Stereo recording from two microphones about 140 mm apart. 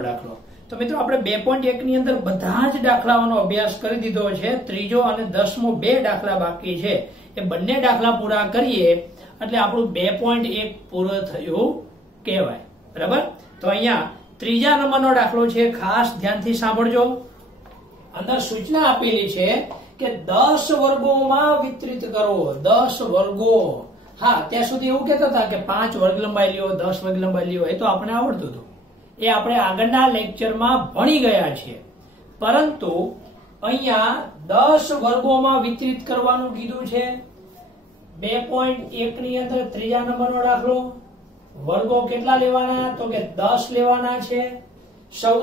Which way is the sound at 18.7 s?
30° right (ahead or behind).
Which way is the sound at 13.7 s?
Centre (ahead or behind).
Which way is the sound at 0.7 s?
Centre (ahead or behind).